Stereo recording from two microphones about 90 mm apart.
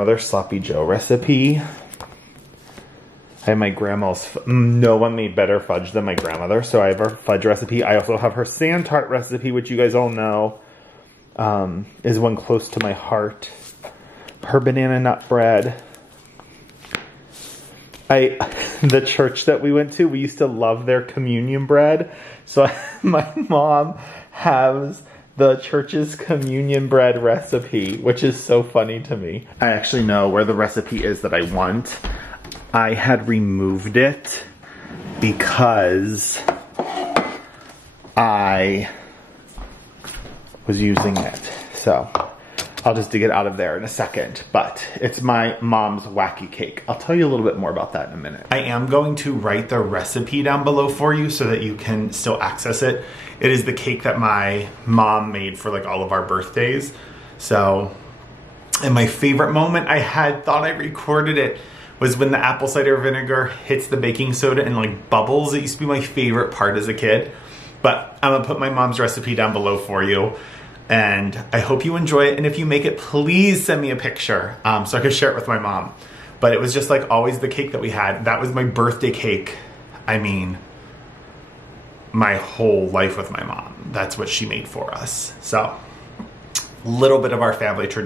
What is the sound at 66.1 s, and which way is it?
A man's voice, centre (ahead or behind).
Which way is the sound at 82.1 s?
5° right (ahead or behind).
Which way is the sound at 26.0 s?
15° left (ahead or behind).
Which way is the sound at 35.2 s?
20° left (ahead or behind).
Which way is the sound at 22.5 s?
15° right (ahead or behind).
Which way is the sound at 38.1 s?
20° left (ahead or behind).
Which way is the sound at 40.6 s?
20° left (ahead or behind).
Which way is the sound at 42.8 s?
20° left (ahead or behind).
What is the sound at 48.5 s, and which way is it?
Speech, 5° right (ahead or behind).